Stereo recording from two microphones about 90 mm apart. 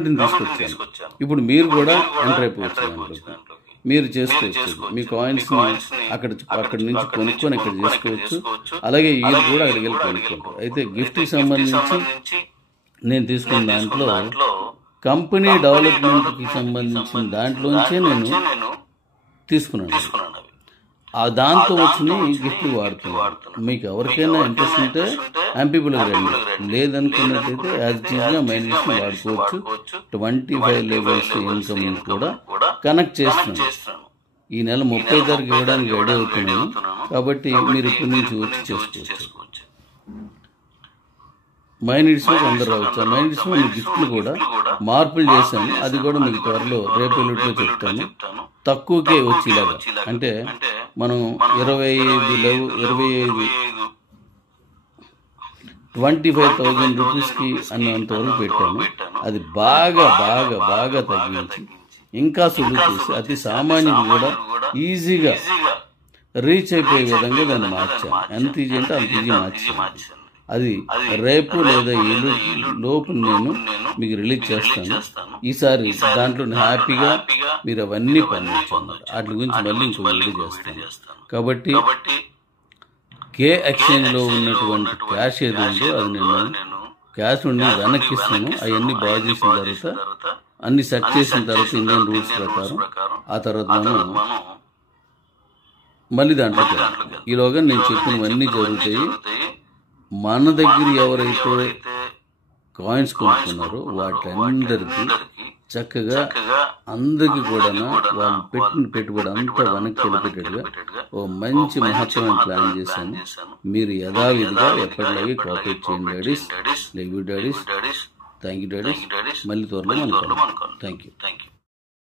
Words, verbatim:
తీసుకొచ్చాను. ఇప్పుడు మీరు కూడా ఎంటర్ అయిపోవచ్చు దాంట్లోకి. మీరు చేసుకోవచ్చు. మీ కాయిన్స్ ని అక్కడ అక్కడి నుంచి కొనుక్కొని ఇక్కడ చేసుకోవచ్చు. అలాగే వీరు కూడా అక్కడికి వెళ్ళి కొనుక్కుంటారు. అయితే గిఫ్ట్ కి సంబంధించి నేను తీసుకున్న దాంట్లో కంపెనీ డెవలప్మెంట్ కి సంబంధించిన దాంట్లోంచే నేను తీసుకున్నాను. ఆ దాంతో వచ్చిన గిఫ్ట్లు వాడుతున్నాను. మీకు ఎవరికైనా ఇంట్రెస్ట్ ఉంటే ఎంపీపుల్ రండి, లేదనుకున్నట్టయితే యాజ్ ఇట్ ఈజ్ గా మైండ్ వాడుకోవచ్చు. ట్వంటీ ఫైవ్ లెవెల్స్ ఇన్కమ్ కూడా కనెక్ట్ చేస్తున్నాను. ఈ నెల ముప్పై తారీఖు ఇవ్వడానికి రెడీ అవుతున్నాను కాబట్టి మీరు ఇప్పటి నుంచి వచ్చి చేసుకోవచ్చు. మైనిడ్స్ లో అందరు రావచ్చు. మైనిడ్స్ లో గిఫ్ట్లు కూడా మార్పులు చేశాను. అది కూడా మీకు త్వరలో రేపు ఎల్లుండిలో చెప్తాను. తక్కువకే వచ్చేలాగా, అంటే మనం ఇరవై ఐదు లెవ్ ఇరవై ఐదు ట్వంటీ ఫైవ్ థౌజండ్ రూపీస్ కి అన్నంతవరకు పెట్టాను. అది బాగా బాగా బాగా తగ్గించి ఇంకా సులువు చేసి అతి సామాన్యుడు కూడా ఈజీగా రీచ్ అయిపోయే విధంగా దాన్ని మార్చాను. ఎంత ఈజీ అంటే అంత ఈజీ మార్చాను. అది రేపు లేదా ఏడు లోపు నేను మీకు రిలీజ్ చేస్తాను. ఈసారి దాంట్లో హ్యాపీగా మీరు అవన్నీ పంపించారు. వాటి గురించి మళ్ళీ ఇంకో వీడియో చేస్తాను. కాబట్టి కే ఎక్స్చేంజ్ లో ఉన్నటువంటి క్యాష్ ఏది ఉందో అది నేను క్యాష్ నుండి వెనక్కి ఇస్తాను. అవన్నీ బాగా చేసిన తర్వాత అన్ని సెట్ చేసిన తర్వాత ఇండియన్ రూల్స్ ప్రకారం ఆ తర్వాత మనం మళ్ళీ దాంట్లో ఈలోగా నేను చెప్పినవన్నీ జరుగుతాయి. మన దగ్గర ఎవరైతే కాయిన్స్ కొనుక్కున్నారో వాటిందరికి చక్కగా అందరికి కూడా వాళ్ళు పెట్టిన పెట్టుబడి అంతా వెనక్కి వెళ్ళిపెట్టేట్టుగా ఓ మంచి మహత్వమైన ప్లాన్ చేశాను. మీరు యథావిధిగా ఎప్పటిలాగే కోఆపరేట్ చేయండి daddy's. Love you daddy's. Thank you daddy's. మళ్ళీ త్వరలో అనుకోండి. Thank you.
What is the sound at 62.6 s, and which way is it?
A man's voice, 45° right (ahead or behind).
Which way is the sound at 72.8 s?
35° right (ahead or behind).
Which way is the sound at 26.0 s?
45° right (ahead or behind).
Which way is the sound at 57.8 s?
45° right (ahead or behind).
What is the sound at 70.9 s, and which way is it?
Speech, 45° right (ahead or behind).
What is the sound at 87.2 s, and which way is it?
Speech, 30° right (ahead or behind).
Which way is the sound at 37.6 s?
50° right (ahead or behind).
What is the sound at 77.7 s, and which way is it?
A man's voice, 30° right (ahead or behind).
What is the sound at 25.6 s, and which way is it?
A man's voice, 30° right (ahead or behind).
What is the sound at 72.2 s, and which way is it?
Speech, 50° right (ahead or behind).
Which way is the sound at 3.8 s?
35° right (ahead or behind).